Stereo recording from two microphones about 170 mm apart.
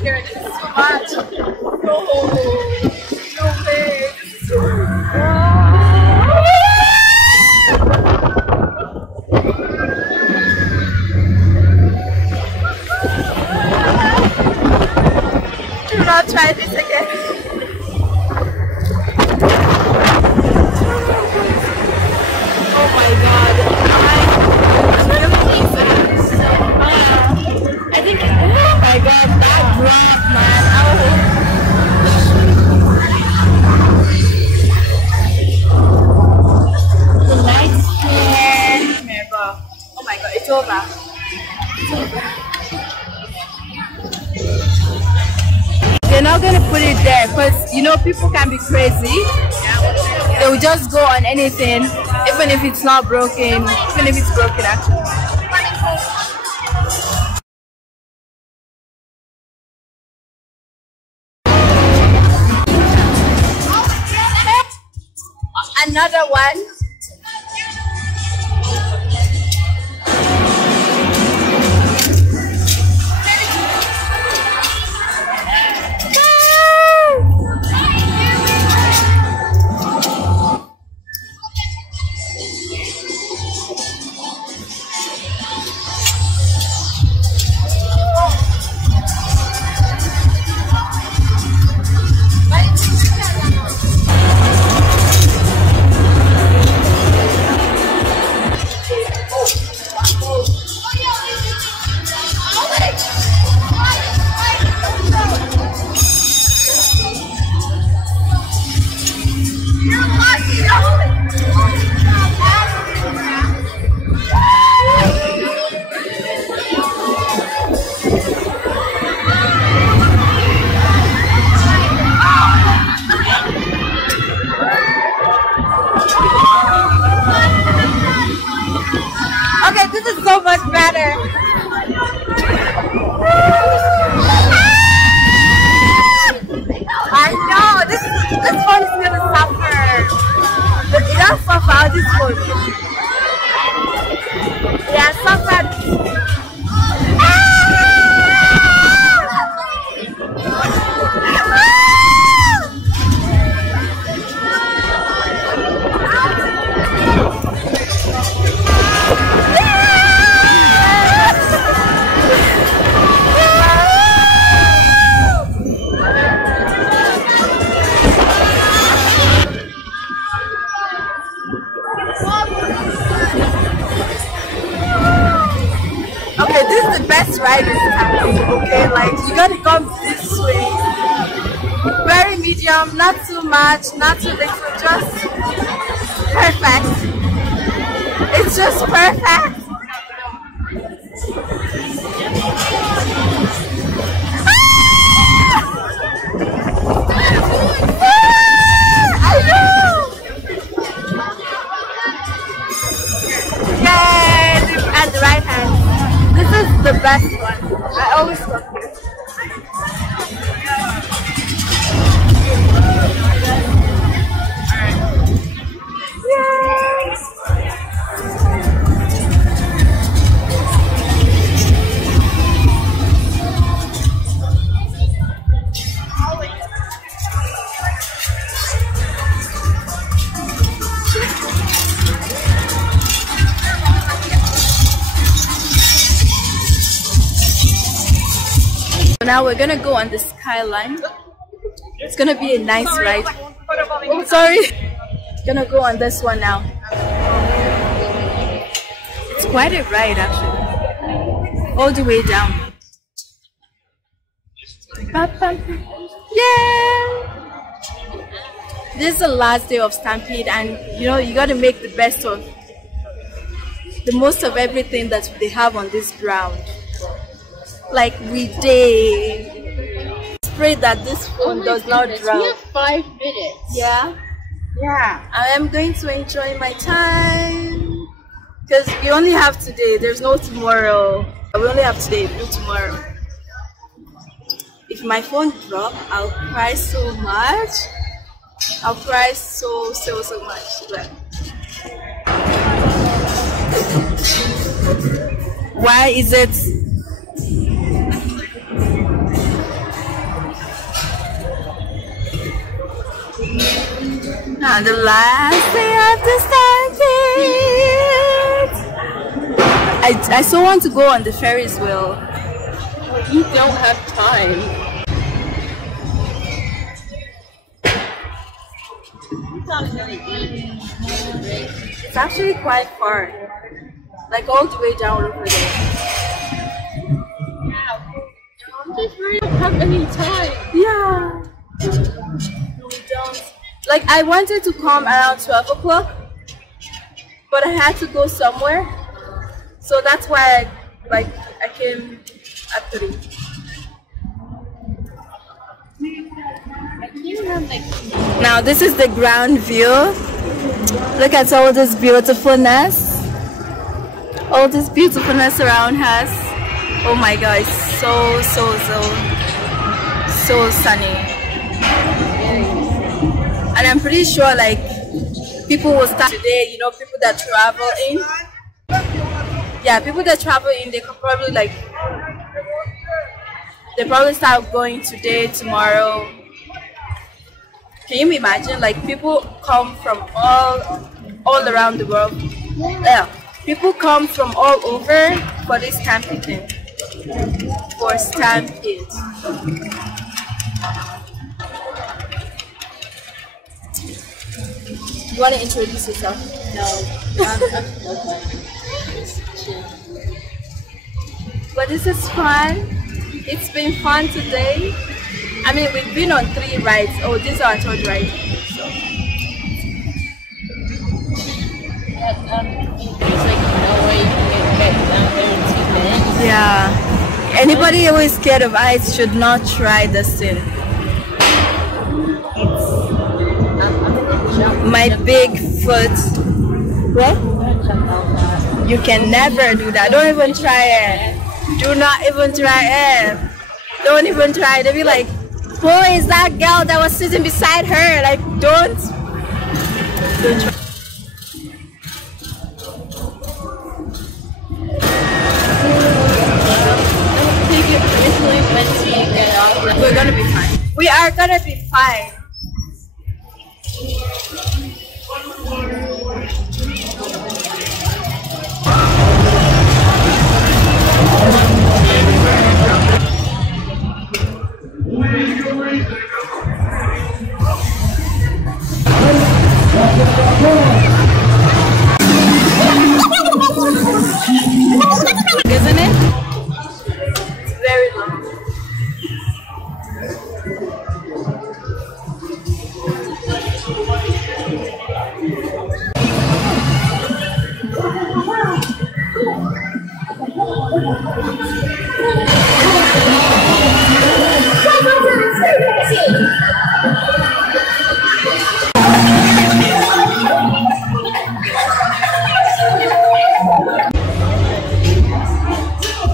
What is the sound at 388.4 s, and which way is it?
Speech, 5° left (ahead or behind).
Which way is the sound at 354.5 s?
10° right (ahead or behind).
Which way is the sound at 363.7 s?
10° right (ahead or behind).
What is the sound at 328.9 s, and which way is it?
Speech, 25° left (ahead or behind).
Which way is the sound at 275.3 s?
20° right (ahead or behind).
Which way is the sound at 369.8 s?
Centre (ahead or behind).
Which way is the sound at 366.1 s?
5° right (ahead or behind).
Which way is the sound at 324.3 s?
20° right (ahead or behind).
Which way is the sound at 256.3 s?
5° right (ahead or behind).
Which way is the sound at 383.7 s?
Centre (ahead or behind).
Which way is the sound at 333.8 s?
20° right (ahead or behind).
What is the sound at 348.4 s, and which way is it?
Speech, centre (ahead or behind).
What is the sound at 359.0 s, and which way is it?
Music, 60° right (ahead or behind).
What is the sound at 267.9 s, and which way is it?
A woman's voice, 5° right (ahead or behind).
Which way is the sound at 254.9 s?
10° right (ahead or behind).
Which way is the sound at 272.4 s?
25° left (ahead or behind).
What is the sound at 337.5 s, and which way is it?
A woman's voice, 20° right (ahead or behind).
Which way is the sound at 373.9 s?
5° right (ahead or behind).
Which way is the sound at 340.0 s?
15° right (ahead or behind).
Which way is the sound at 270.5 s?
10° right (ahead or behind).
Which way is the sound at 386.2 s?
55° right (ahead or behind).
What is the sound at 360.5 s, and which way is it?
Speech, 20° right (ahead or behind).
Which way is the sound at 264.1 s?
5° right (ahead or behind).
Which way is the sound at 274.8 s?
10° right (ahead or behind).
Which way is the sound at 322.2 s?
15° right (ahead or behind).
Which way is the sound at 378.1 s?
Centre (ahead or behind).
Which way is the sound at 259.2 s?
Centre (ahead or behind).